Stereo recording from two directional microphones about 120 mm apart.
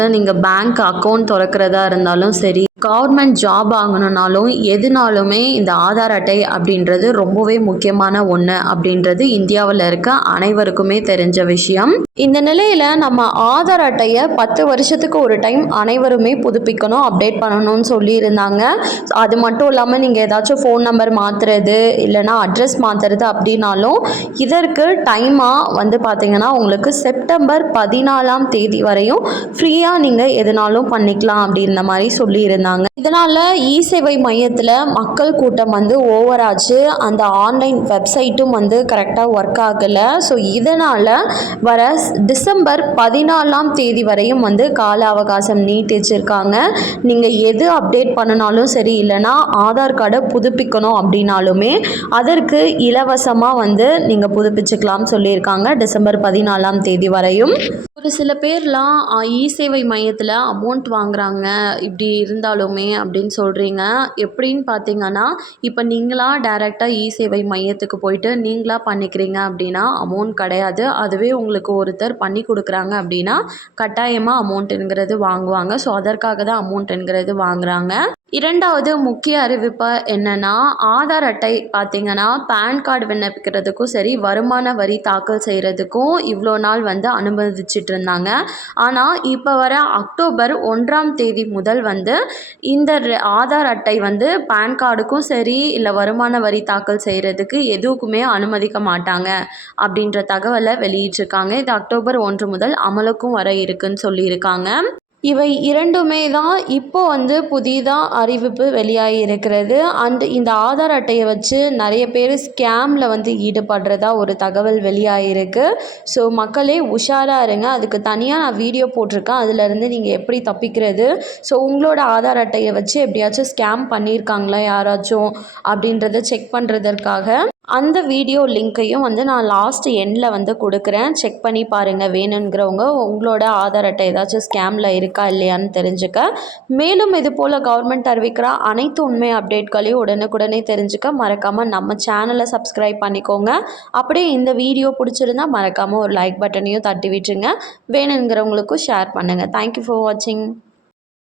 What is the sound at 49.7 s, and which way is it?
A man's voice, 25° right (ahead or behind).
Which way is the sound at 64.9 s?
35° right (ahead or behind).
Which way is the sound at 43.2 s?
25° right (ahead or behind).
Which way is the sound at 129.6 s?
45° right (ahead or behind).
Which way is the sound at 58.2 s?
45° right (ahead or behind).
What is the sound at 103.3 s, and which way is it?
A woman's voice, 35° right (ahead or behind).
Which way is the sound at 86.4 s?
25° right (ahead or behind).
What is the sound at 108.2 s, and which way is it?
A woman's voice, 40° right (ahead or behind).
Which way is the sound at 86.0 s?
15° right (ahead or behind).